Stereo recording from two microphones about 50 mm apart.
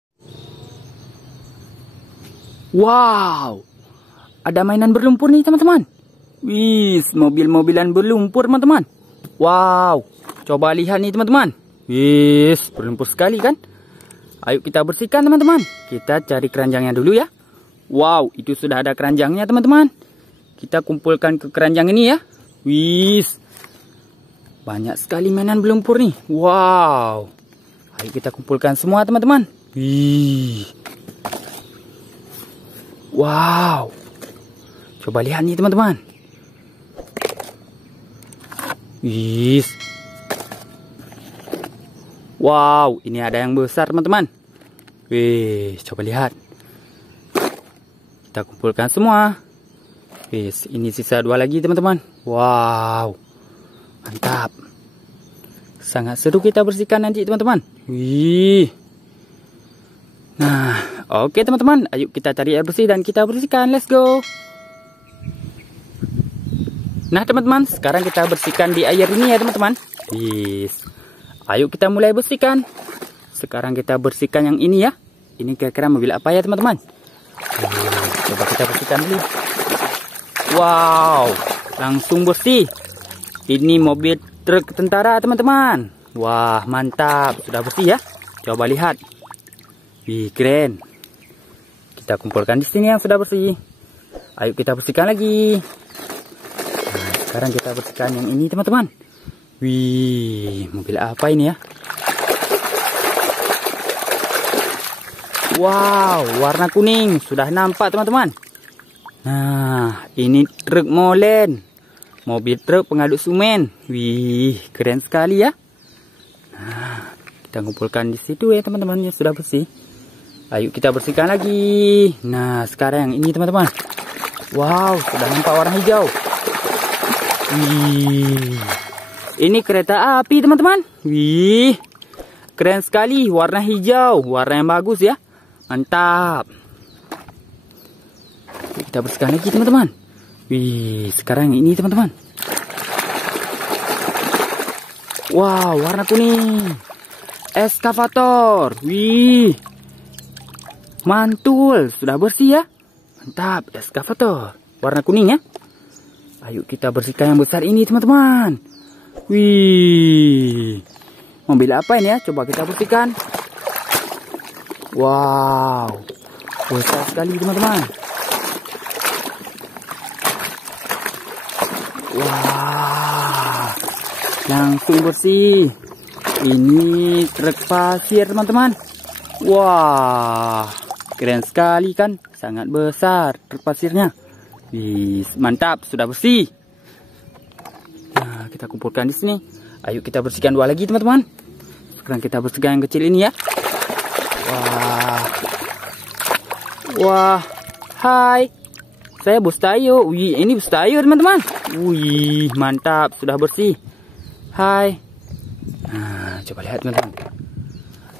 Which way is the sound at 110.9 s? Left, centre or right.
Centre.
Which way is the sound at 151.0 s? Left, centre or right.
Left.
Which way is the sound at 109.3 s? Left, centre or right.
Left.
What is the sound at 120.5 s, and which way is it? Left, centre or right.
Speech, left.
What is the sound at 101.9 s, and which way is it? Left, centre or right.
Splash, centre.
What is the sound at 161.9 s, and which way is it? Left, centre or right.
Mantra, left.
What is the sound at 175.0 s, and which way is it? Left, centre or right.
Speech, left.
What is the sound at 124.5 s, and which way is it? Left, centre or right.
Speech, left.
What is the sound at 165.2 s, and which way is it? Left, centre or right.
Mantra, left.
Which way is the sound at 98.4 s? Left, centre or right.
Left.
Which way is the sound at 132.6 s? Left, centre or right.
Left.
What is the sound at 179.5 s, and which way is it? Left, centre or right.
Speech, centre.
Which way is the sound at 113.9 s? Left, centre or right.
Centre.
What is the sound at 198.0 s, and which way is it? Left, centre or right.
Speech, left.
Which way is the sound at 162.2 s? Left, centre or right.
Centre.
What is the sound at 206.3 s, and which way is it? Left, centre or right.
Speech, centre.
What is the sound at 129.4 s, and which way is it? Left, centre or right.
Speech, left.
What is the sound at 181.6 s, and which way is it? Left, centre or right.
Speech, centre.